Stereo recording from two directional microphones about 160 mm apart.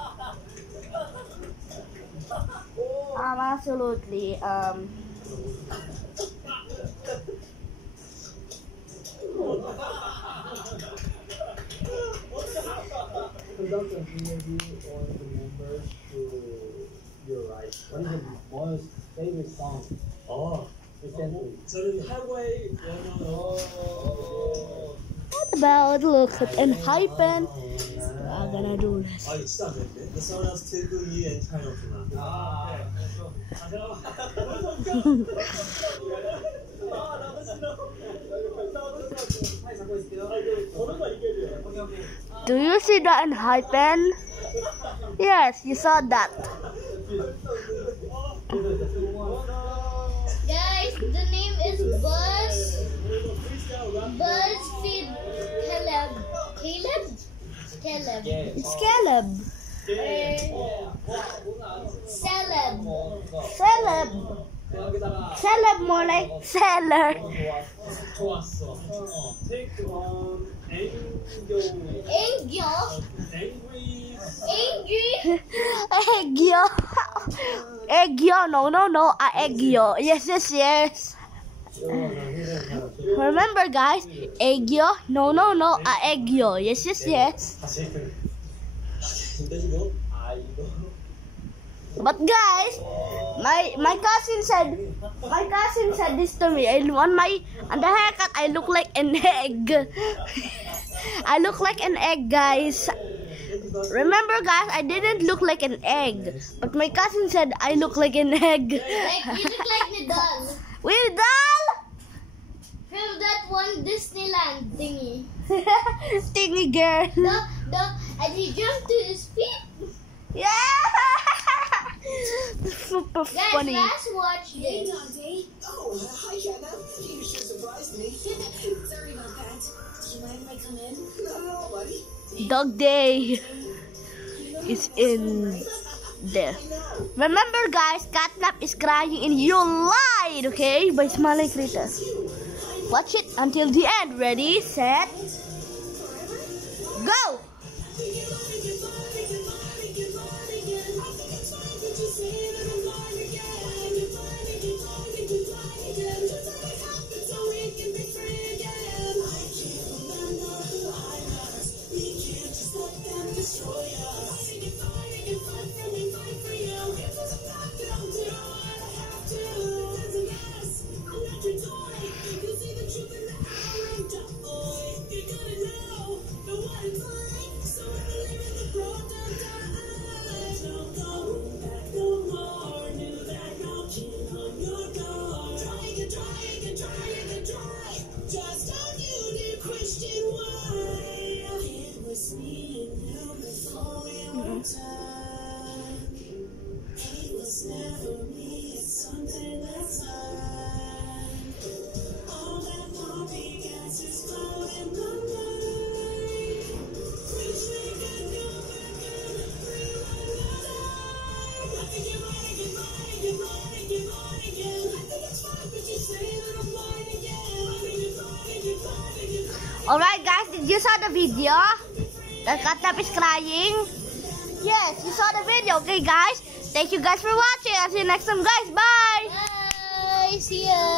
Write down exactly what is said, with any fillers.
I'm absolutely um Conduct an interview or remember to your right. One of the most favorite songs. Oh, recently. 저는 하와이 원어. What about look at and hypen? I'm gonna do this. Oh, it's not that. Someone else take you and try not to laugh. Ah, do you see that in hypen? Yes, you saw that. Guys, the name is Buzz. BuzzFeed Caleb. Caleb? Caleb. It's Caleb. Uh, Celeb. Celeb. Celeb more like seller. Angel. Eggyo. Eggyo. No, no, no. Eggyo. Yes, yes, yes. Remember, guys. Eggyo. No, no, no. Eggyo. Yes, yes, yes. But guys, my my cousin said my cousin said this to me. I on my on the haircut, I look like an egg. I look like an egg, guys. Remember, guys, I didn't look like an egg, but my cousin said I look like an egg. Like you look like Nadal. With doll? From that one Disneyland thingy. Thingy girl. The the and he jumped to his feet. Yeah. Super Guys, funny. Let's watch this. Hey, Dante. Oh, hi, Shanna. You sure surprised me. Sorry about that. Do you mind if I come in? No, no, buddy. Dog day is in there. Remember, guys, Catnap is crying and you lied, okay? By smiling critters. Watch it until the end. Ready, set, go! Alright guys, did you saw the video? The Catnap is crying? Yes, you saw the video. Okay guys, thank you guys for watching. I'll see you next time guys. Bye! Bye! See ya!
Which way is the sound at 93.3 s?
5° left (ahead or behind).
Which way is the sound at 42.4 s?
15° left (ahead or behind).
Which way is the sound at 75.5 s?
15° left (ahead or behind).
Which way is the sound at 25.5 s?
40° left (ahead or behind).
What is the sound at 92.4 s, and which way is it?
Music, 25° right (ahead or behind).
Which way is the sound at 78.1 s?
Centre (ahead or behind).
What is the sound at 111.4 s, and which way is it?
Babbling, 5° right (ahead or behind).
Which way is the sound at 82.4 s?
Centre (ahead or behind).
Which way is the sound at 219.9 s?
5° right (ahead or behind).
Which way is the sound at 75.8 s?
30° left (ahead or behind).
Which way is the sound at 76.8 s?
15° left (ahead or behind).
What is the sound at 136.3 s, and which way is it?
Music, 5° left (ahead or behind).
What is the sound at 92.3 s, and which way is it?
Speech, 15° right (ahead or behind).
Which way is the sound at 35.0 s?
20° left (ahead or behind).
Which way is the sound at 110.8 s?
15° left (ahead or behind).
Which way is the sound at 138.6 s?
5° left (ahead or behind).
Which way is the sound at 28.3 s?
35° left (ahead or behind).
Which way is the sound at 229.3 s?
40° left (ahead or behind).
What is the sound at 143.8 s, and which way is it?
Speech, 10° left (ahead or behind).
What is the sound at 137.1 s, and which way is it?
A woman's voice, 5° left (ahead or behind).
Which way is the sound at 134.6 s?
5° left (ahead or behind).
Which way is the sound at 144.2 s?
5° right (ahead or behind).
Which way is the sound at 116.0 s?
Centre (ahead or behind).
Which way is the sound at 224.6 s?
20° left (ahead or behind).